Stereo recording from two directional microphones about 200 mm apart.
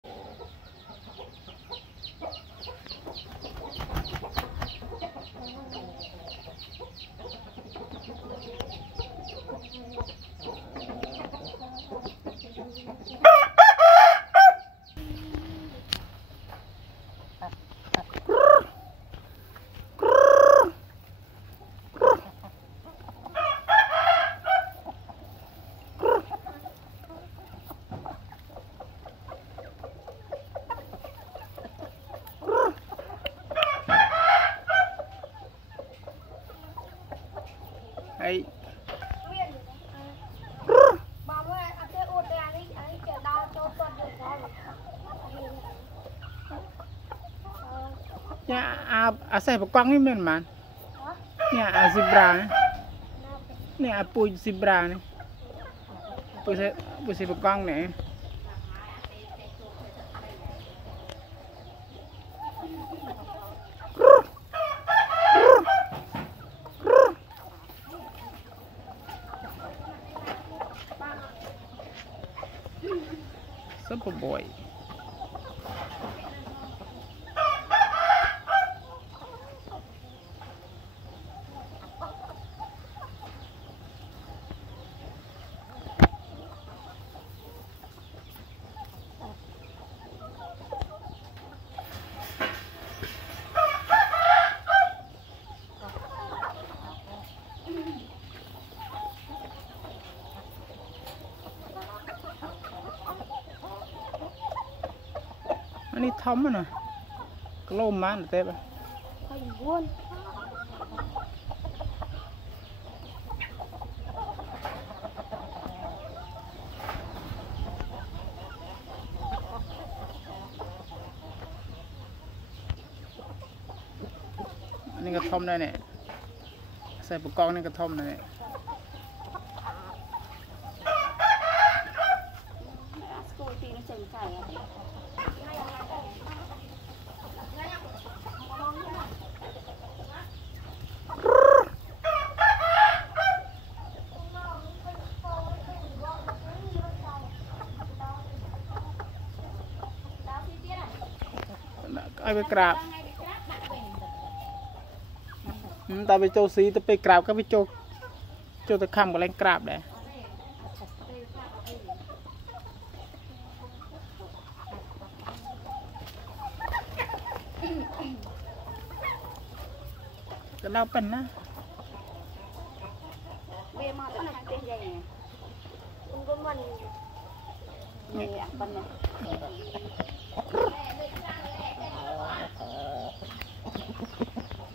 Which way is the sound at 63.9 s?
5° right (ahead or behind).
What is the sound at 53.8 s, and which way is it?
A woman's voice, 10° right (ahead or behind).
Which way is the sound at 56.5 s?
Centre (ahead or behind).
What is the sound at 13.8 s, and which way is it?
Chicken, 20° right (ahead or behind).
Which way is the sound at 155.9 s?
10° left (ahead or behind).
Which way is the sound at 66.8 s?
Centre (ahead or behind).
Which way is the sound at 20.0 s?
5° right (ahead or behind).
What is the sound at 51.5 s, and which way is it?
A woman's voice, 15° right (ahead or behind).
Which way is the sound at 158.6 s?
5° right (ahead or behind).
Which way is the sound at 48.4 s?
10° right (ahead or behind).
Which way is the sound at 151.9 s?
5° right (ahead or behind).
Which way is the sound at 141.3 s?
Centre (ahead or behind).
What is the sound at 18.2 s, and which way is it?
Cat, 25° right (ahead or behind).